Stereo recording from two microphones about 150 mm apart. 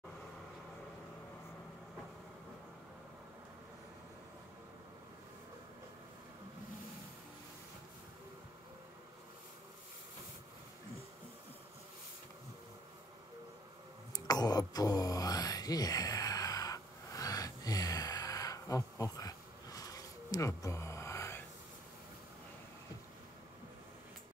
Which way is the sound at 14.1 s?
25° left (ahead or behind).